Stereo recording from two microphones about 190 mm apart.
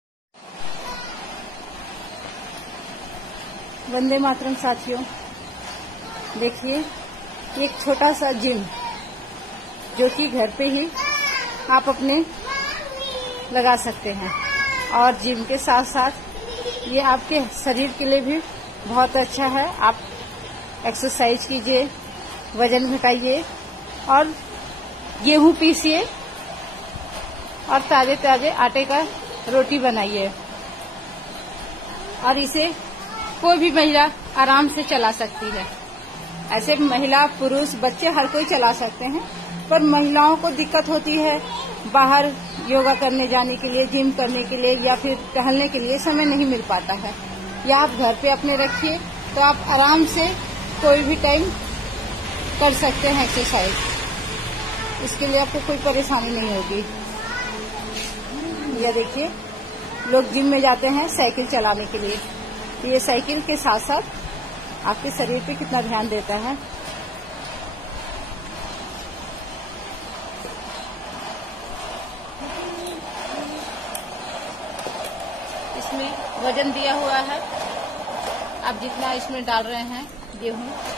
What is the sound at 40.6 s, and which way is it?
A woman's voice, 10° right (ahead or behind).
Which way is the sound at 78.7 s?
Centre (ahead or behind).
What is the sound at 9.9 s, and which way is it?
A woman's voice, 10° right (ahead or behind).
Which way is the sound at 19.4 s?
15° right (ahead or behind).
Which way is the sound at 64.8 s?
10° right (ahead or behind).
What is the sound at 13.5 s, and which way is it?
A woman's voice, 15° right (ahead or behind).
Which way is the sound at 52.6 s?
20° right (ahead or behind).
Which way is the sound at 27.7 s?
10° right (ahead or behind).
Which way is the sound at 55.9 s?
15° right (ahead or behind).